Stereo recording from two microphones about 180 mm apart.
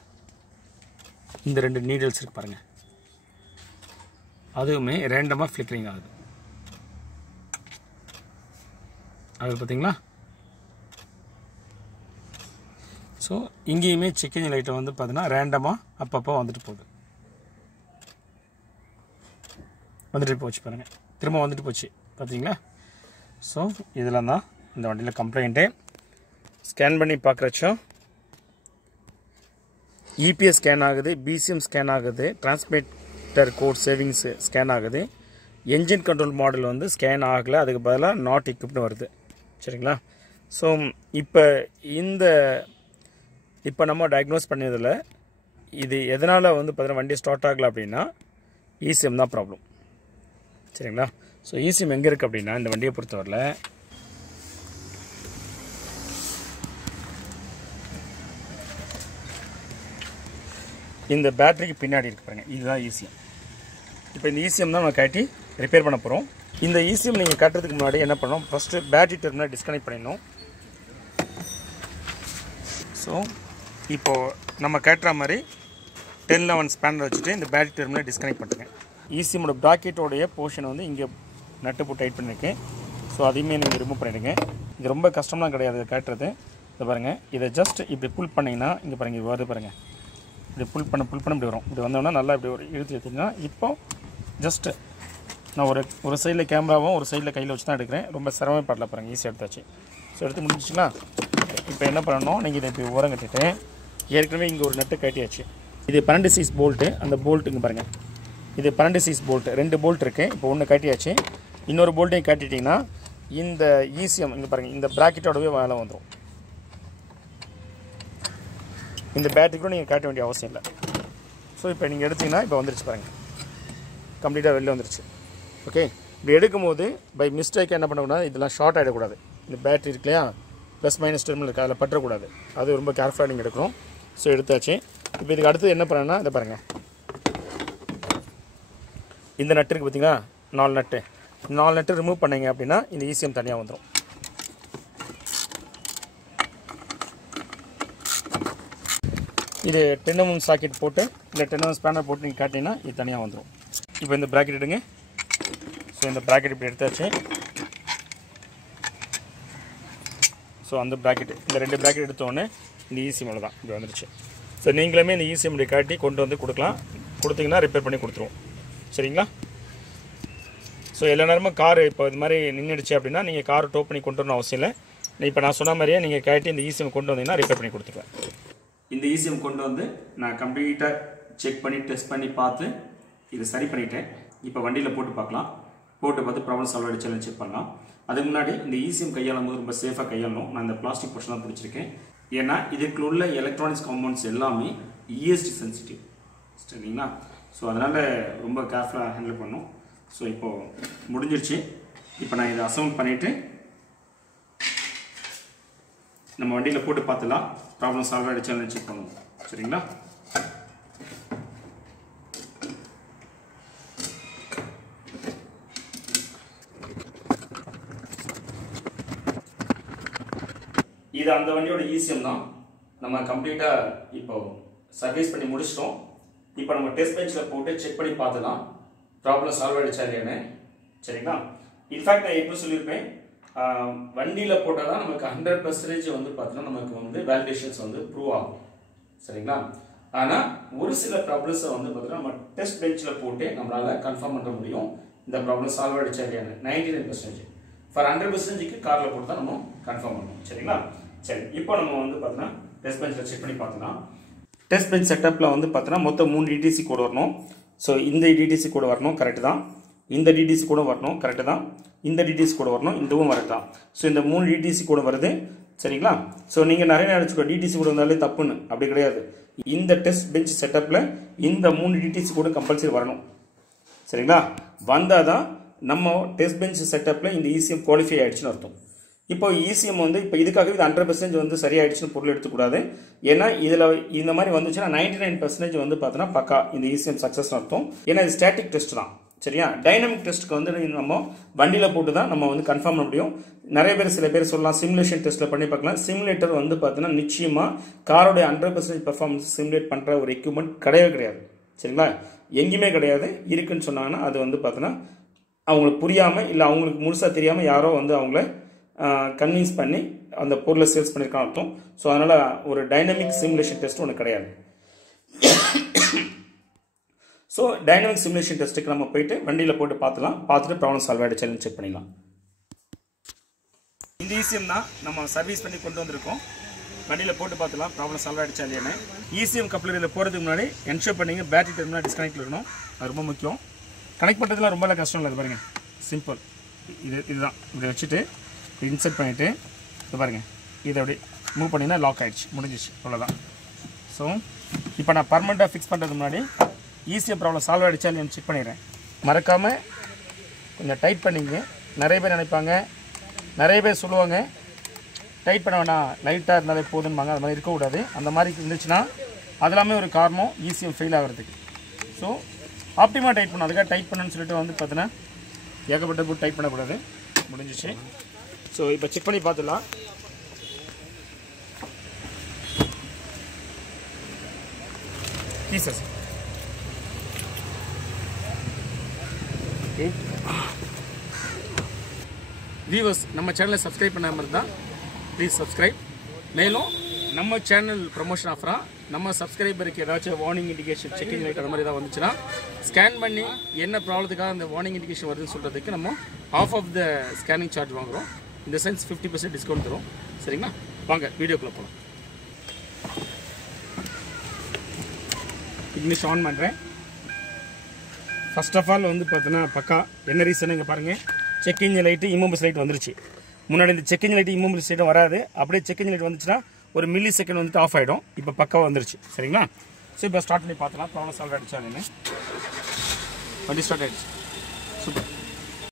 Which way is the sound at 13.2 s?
10° left (ahead or behind).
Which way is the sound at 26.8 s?
10° left (ahead or behind).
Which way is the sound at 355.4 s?
15° left (ahead or behind).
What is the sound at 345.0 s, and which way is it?
Speech, 15° left (ahead or behind).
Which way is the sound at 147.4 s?
Centre (ahead or behind).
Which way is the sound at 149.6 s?
25° left (ahead or behind).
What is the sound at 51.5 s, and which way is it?
Speech, 35° left (ahead or behind).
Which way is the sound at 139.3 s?
10° left (ahead or behind).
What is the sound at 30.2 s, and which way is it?
Speech, 25° left (ahead or behind).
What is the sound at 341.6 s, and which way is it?
Speech, 25° left (ahead or behind).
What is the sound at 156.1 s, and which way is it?
Speech, 5° right (ahead or behind).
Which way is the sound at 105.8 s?
5° right (ahead or behind).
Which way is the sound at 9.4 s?
5° left (ahead or behind).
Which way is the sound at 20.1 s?
15° left (ahead or behind).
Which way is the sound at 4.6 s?
10° left (ahead or behind).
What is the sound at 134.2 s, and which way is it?
Speech, 35° left (ahead or behind).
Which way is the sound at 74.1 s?
5° left (ahead or behind).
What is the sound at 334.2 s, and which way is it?
A man's voice, 30° left (ahead or behind).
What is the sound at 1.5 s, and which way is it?
Speech, 10° left (ahead or behind).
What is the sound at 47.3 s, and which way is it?
Speech, 15° left (ahead or behind).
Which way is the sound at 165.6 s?
10° right (ahead or behind).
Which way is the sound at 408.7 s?
40° right (ahead or behind).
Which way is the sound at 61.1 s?
15° left (ahead or behind).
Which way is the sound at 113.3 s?
20° left (ahead or behind).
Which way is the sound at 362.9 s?
15° left (ahead or behind).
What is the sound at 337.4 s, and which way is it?
A man's voice, 35° left (ahead or behind).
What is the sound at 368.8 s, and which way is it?
Speech, 35° left (ahead or behind).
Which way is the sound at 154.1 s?
5° right (ahead or behind).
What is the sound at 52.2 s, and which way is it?
Speech, centre (ahead or behind).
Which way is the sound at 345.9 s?
Centre (ahead or behind).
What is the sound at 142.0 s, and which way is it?
Speech, 15° left (ahead or behind).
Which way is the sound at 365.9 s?
20° left (ahead or behind).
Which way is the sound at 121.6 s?
15° left (ahead or behind).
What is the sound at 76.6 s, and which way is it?
Speech, 5° left (ahead or behind).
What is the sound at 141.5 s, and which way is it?
Speech, 20° left (ahead or behind).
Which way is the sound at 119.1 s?
15° left (ahead or behind).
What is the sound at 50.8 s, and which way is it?
Speech, 10° left (ahead or behind).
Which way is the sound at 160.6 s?
5° right (ahead or behind).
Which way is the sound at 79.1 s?
15° left (ahead or behind).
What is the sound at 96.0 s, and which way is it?
Speech, 5° left (ahead or behind).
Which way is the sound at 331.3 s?
5° left (ahead or behind).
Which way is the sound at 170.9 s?
Centre (ahead or behind).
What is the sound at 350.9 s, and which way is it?
Speech, 20° left (ahead or behind).